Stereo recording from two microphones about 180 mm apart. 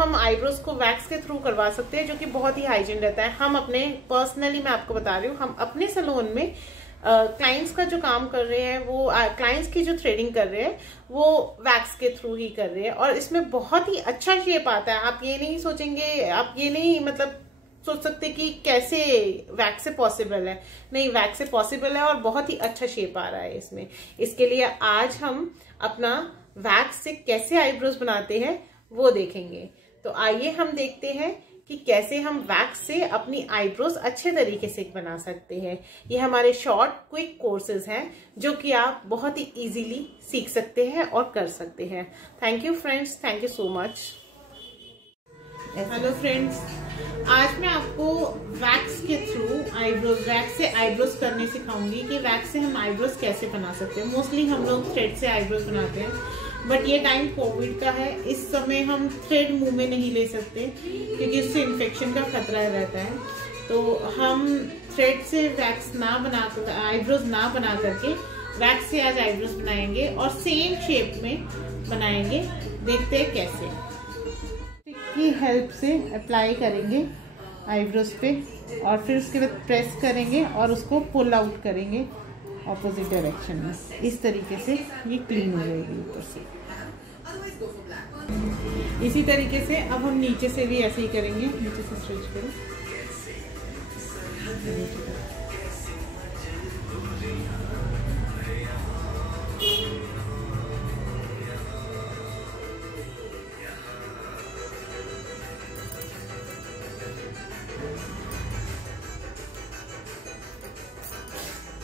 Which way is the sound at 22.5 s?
15° right (ahead or behind).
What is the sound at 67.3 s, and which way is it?
A woman's voice, 35° right (ahead or behind).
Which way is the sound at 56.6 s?
35° right (ahead or behind).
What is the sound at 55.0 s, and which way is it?
A woman's voice, 35° right (ahead or behind).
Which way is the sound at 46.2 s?
35° right (ahead or behind).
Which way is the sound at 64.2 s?
35° right (ahead or behind).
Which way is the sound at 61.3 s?
35° right (ahead or behind).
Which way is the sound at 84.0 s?
45° right (ahead or behind).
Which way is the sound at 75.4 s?
40° right (ahead or behind).